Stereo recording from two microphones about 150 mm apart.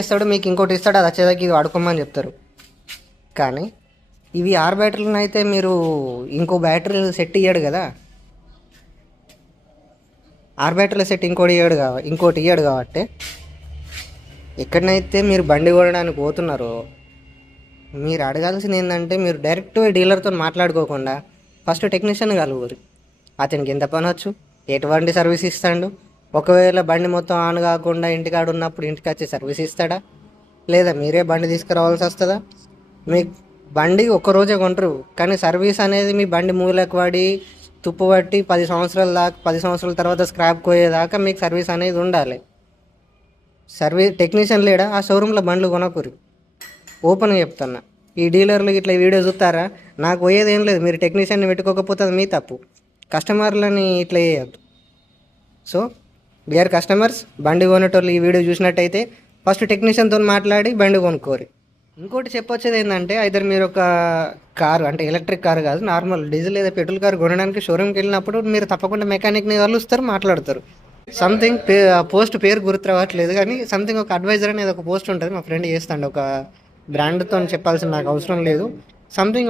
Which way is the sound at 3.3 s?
5° left (ahead or behind).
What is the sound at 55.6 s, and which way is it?
Speech, 20° left (ahead or behind).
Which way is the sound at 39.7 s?
15° left (ahead or behind).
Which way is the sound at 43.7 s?
20° left (ahead or behind).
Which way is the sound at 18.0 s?
20° left (ahead or behind).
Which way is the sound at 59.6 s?
10° left (ahead or behind).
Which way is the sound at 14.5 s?
15° left (ahead or behind).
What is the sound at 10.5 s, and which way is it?
Speech, 10° left (ahead or behind).